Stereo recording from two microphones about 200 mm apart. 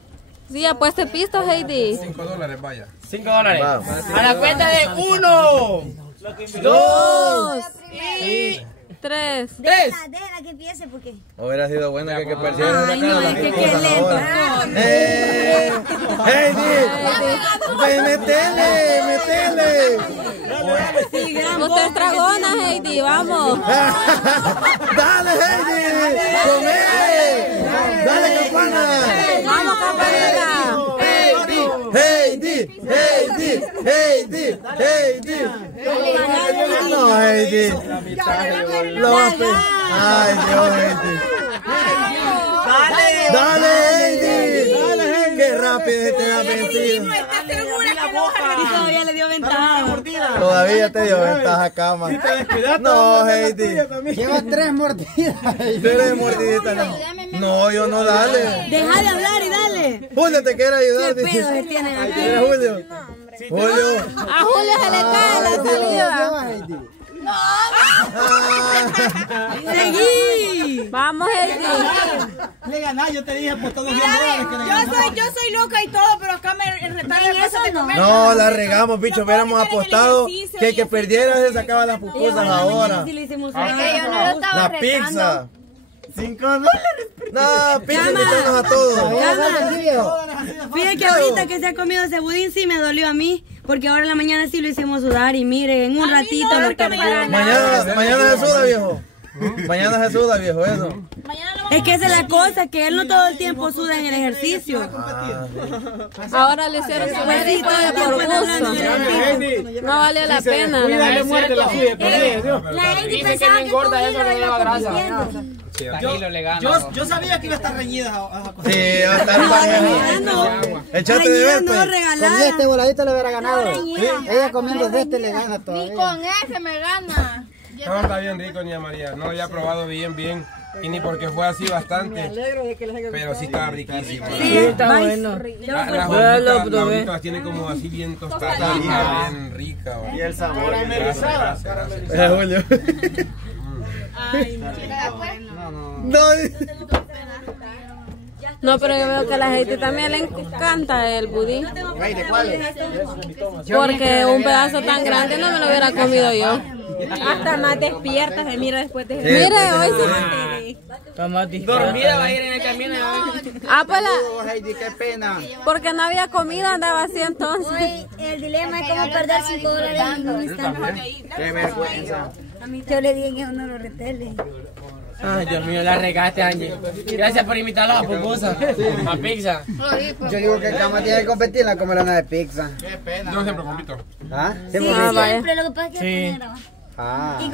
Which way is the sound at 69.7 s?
60° left (ahead or behind).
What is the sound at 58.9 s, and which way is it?
A woman's voice, 65° left (ahead or behind).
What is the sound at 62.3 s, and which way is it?
Speech, 55° right (ahead or behind).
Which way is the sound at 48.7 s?
65° left (ahead or behind).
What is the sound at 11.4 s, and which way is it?
Speech, 50° right (ahead or behind).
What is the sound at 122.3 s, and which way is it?
Speech, 40° right (ahead or behind).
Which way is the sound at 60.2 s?
55° right (ahead or behind).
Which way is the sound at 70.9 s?
10° left (ahead or behind).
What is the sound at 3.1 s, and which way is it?
Speech, 45° right (ahead or behind).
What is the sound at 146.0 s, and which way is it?
A man's voice, 55° right (ahead or behind).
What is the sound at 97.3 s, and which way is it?
A man's voice, 50° right (ahead or behind).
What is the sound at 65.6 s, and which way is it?
Speech, 15° left (ahead or behind).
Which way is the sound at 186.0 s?
40° right (ahead or behind).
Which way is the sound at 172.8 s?
55° left (ahead or behind).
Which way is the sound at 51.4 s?
25° right (ahead or behind).